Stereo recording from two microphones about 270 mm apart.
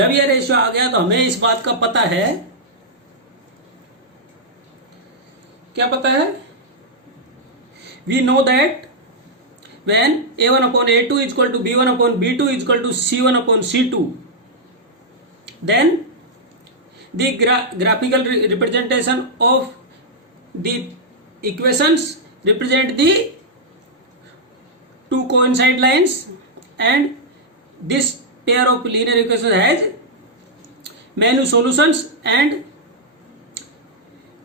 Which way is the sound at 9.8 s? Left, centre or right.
Right.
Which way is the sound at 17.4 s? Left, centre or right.
Right.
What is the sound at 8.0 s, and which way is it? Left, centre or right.
Speech, right.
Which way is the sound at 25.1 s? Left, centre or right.
Right.